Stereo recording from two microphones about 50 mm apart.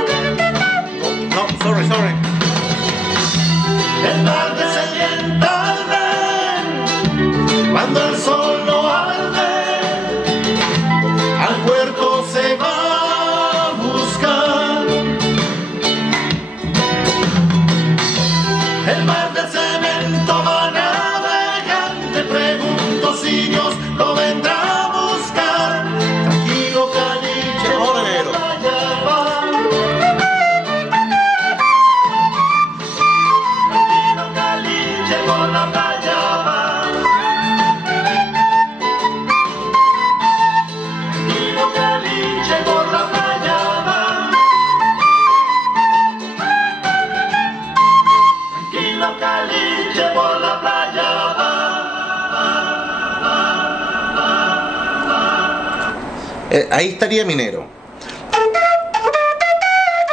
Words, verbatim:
No, sorry, sorry. El mar desalienta al ver, cuando el sol no arde, al puerto se va a buscar. El mar de cemento va navegante, pregunto si Dios lo vendrá a buscar. Tranquilo, caliche, ahora negro. Por la playa va, tranquilo caliche por la playa va, tranquilo caliche por la playa va. Eh, ahí estaría minero.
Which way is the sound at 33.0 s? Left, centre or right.
Centre.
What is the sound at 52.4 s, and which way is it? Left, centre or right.
Music, right.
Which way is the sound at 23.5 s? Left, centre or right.
Right.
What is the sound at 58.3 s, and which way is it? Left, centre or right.
Flute, centre.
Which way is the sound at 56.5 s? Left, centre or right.
Centre.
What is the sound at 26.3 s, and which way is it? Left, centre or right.
Music, right.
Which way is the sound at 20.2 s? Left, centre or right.
Centre.